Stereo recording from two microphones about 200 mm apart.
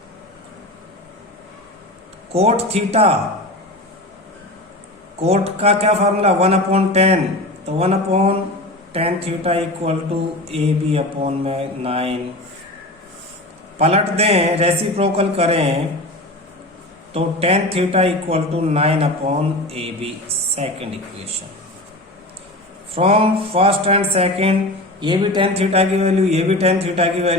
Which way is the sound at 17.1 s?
30° right (ahead or behind).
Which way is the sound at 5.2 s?
30° right (ahead or behind).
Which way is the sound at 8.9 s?
30° right (ahead or behind).